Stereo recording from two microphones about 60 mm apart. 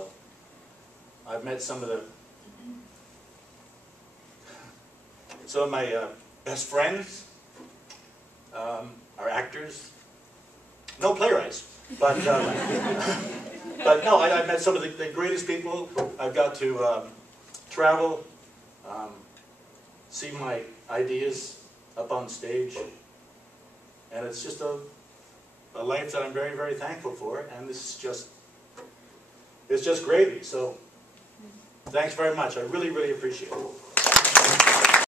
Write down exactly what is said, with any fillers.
I've met some of the some of my uh, best friends um, are actors. No playwrights, but um, but no, I, I've met some of the, the greatest people. I've got to um, travel, um, see my ideas up on stage, and it's just a a life that I'm very, very thankful for. And this is just it's just gravy. So thanks very much. I really, really appreciate it.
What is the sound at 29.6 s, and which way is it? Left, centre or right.
A man's voice, centre.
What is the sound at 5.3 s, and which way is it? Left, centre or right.
Speech, centre.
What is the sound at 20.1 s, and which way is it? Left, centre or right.
A man's voice, centre.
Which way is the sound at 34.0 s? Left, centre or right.
Left.